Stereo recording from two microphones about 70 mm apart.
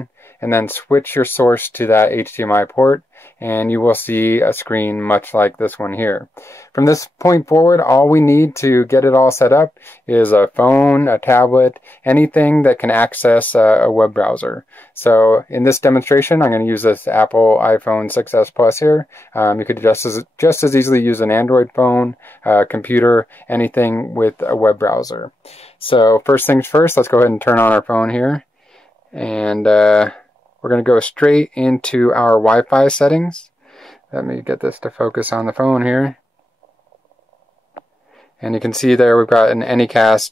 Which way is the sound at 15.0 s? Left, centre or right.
Left.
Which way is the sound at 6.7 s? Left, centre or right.
Left.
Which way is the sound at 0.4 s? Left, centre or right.
Left.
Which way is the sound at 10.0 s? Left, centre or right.
Left.